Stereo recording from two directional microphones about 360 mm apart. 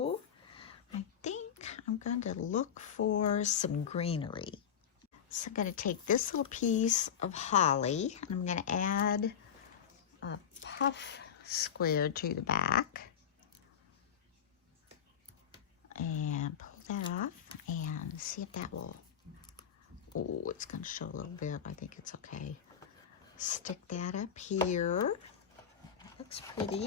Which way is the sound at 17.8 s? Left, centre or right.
Left.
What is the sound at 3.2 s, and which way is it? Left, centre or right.
Speech, centre.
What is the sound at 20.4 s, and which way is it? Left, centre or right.
Speech, left.